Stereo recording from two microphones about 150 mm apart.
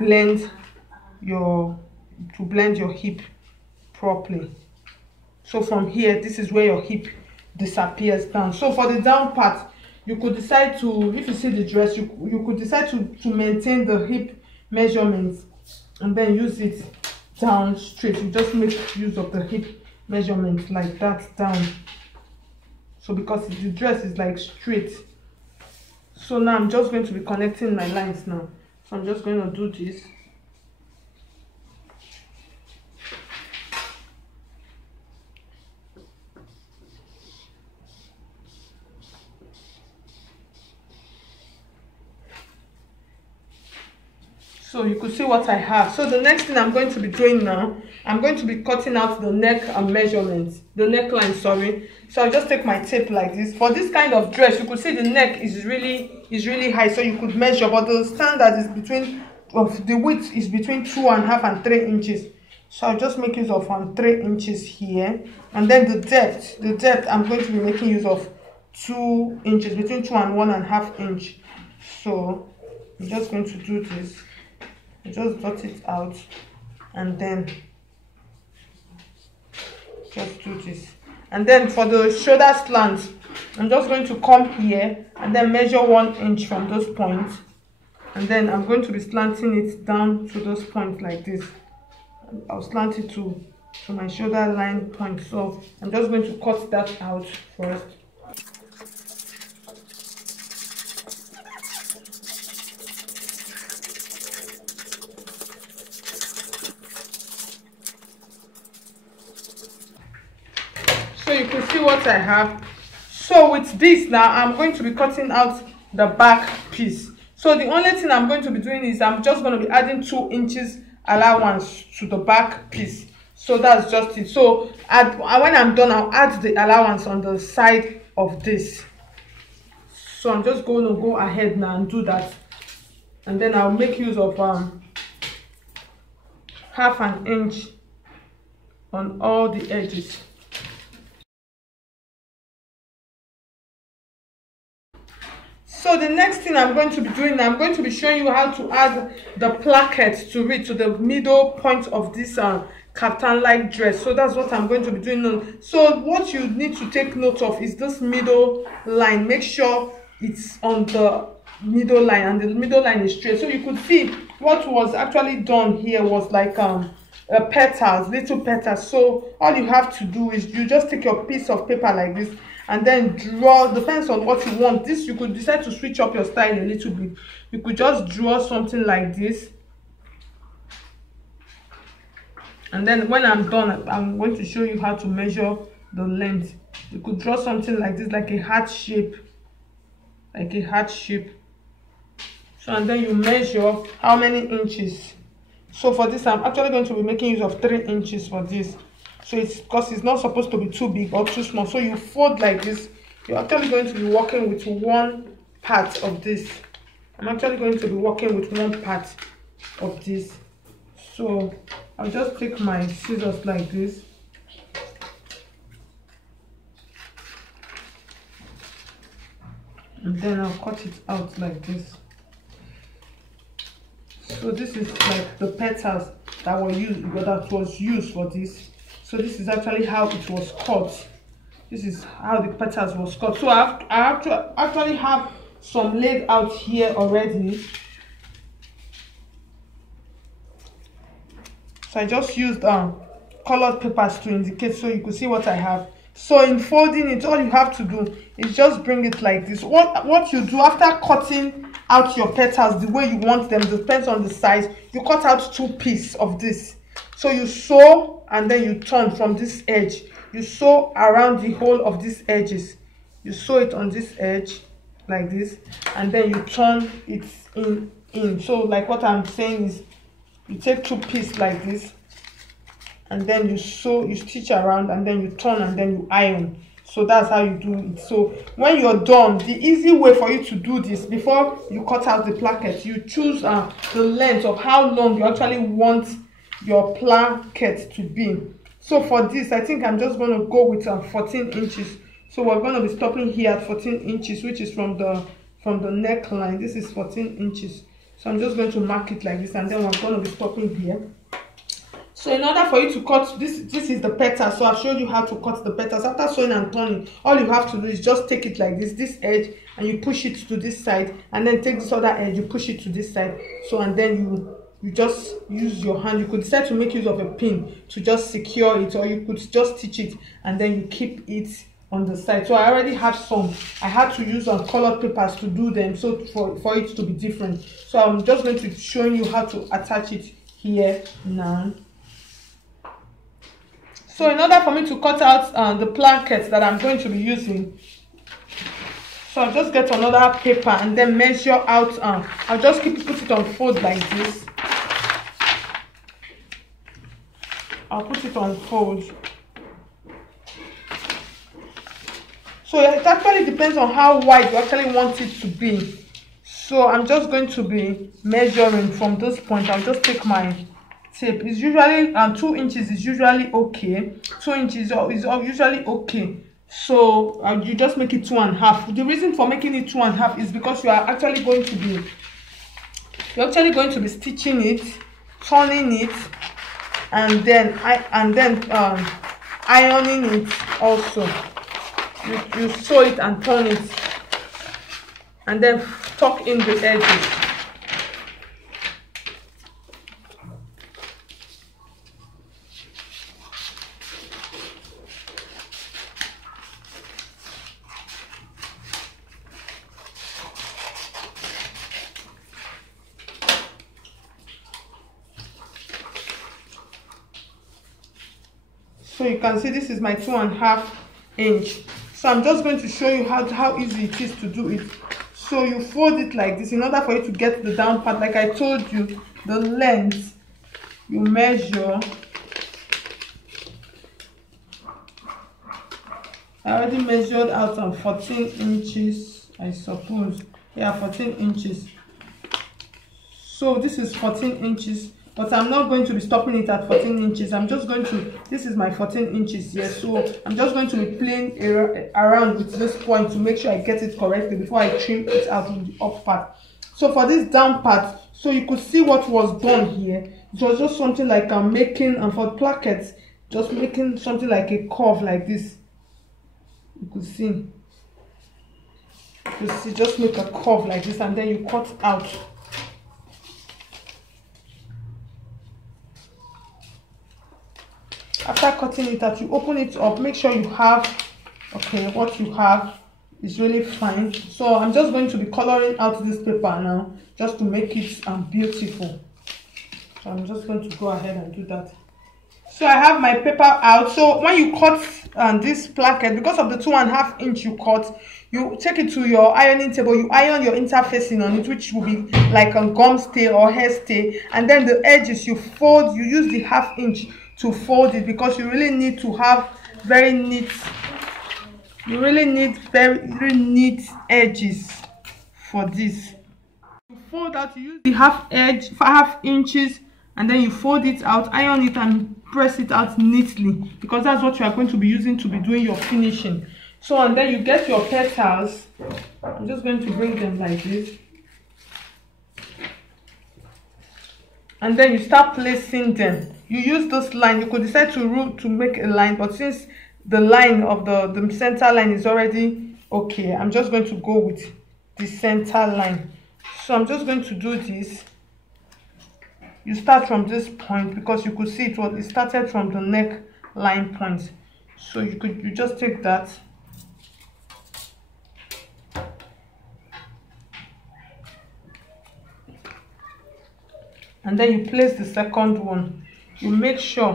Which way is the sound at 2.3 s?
30° right (ahead or behind).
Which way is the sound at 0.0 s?
30° right (ahead or behind).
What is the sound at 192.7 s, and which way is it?
Speech, 30° right (ahead or behind).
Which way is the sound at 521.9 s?
20° right (ahead or behind).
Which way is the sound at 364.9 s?
5° right (ahead or behind).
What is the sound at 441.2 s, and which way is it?
Speech, 25° right (ahead or behind).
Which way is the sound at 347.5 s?
20° right (ahead or behind).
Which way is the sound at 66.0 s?
25° right (ahead or behind).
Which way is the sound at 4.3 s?
30° right (ahead or behind).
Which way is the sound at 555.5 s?
20° right (ahead or behind).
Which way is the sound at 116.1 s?
20° right (ahead or behind).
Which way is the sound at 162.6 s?
25° right (ahead or behind).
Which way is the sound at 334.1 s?
25° right (ahead or behind).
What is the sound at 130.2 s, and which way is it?
Speech, 20° right (ahead or behind).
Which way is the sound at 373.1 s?
50° right (ahead or behind).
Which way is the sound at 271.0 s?
25° right (ahead or behind).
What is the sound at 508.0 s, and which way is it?
A man's voice, 20° right (ahead or behind).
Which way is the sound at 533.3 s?
30° right (ahead or behind).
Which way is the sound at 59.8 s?
30° right (ahead or behind).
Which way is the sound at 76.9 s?
20° right (ahead or behind).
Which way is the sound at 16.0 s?
30° right (ahead or behind).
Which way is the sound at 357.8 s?
5° right (ahead or behind).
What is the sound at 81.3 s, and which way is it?
A woman's voice, 15° right (ahead or behind).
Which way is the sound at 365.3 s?
20° right (ahead or behind).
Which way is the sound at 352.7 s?
25° right (ahead or behind).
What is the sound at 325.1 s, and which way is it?
Speech, 35° right (ahead or behind).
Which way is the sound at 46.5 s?
20° right (ahead or behind).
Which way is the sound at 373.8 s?
40° right (ahead or behind).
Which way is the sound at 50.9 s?
45° right (ahead or behind).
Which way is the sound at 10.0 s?
35° right (ahead or behind).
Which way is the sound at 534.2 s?
35° right (ahead or behind).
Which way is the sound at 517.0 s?
45° right (ahead or behind).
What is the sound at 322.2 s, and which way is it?
A woman's voice, 40° right (ahead or behind).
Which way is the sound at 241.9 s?
10° right (ahead or behind).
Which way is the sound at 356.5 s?
25° right (ahead or behind).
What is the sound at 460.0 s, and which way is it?
Speech, 30° right (ahead or behind).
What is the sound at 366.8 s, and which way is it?
A woman's voice, 50° right (ahead or behind).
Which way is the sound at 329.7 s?
30° right (ahead or behind).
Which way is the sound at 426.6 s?
40° right (ahead or behind).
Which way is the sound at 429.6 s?
30° right (ahead or behind).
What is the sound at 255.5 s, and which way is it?
Speech, 25° right (ahead or behind).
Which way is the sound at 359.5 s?
5° left (ahead or behind).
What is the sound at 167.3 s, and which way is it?
Speech, 25° right (ahead or behind).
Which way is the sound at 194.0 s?
35° right (ahead or behind).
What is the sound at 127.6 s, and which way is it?
A woman's voice, 15° right (ahead or behind).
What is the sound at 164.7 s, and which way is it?
Speech, 45° right (ahead or behind).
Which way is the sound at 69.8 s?
15° right (ahead or behind).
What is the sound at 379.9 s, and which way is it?
Speech, 30° right (ahead or behind).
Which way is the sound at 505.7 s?
25° right (ahead or behind).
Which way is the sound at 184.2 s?
10° right (ahead or behind).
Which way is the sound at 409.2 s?
25° right (ahead or behind).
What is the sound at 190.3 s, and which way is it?
Speech, 30° right (ahead or behind).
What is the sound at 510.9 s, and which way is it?
Speech, 20° right (ahead or behind).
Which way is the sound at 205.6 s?
40° right (ahead or behind).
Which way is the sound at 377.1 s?
20° right (ahead or behind).